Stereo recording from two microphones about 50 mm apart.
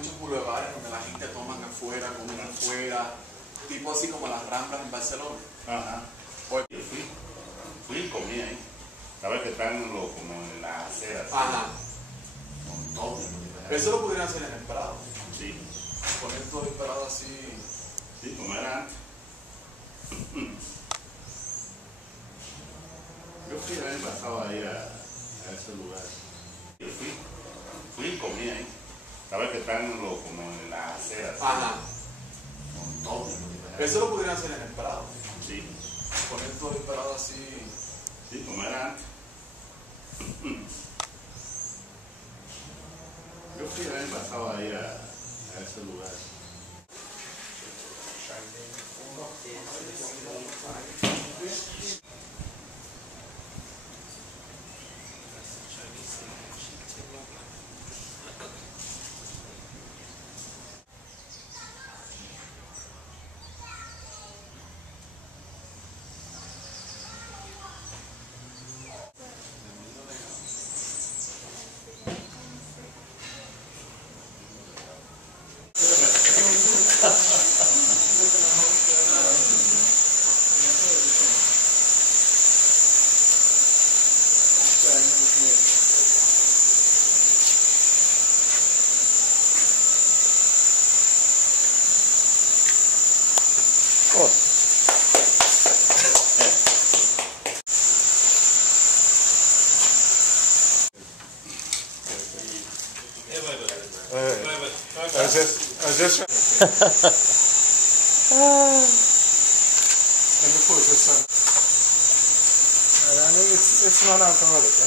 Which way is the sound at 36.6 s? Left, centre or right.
Right.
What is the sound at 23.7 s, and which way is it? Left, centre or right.
Speech, right.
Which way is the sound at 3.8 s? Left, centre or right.
Right.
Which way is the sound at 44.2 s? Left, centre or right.
Right.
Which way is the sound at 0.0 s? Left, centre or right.
Right.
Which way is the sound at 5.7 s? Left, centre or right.
Right.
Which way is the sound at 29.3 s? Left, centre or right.
Right.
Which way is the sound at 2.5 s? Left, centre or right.
Right.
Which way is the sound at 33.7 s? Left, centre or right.
Right.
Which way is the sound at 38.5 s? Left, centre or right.
Right.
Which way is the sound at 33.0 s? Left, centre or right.
Right.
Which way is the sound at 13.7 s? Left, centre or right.
Right.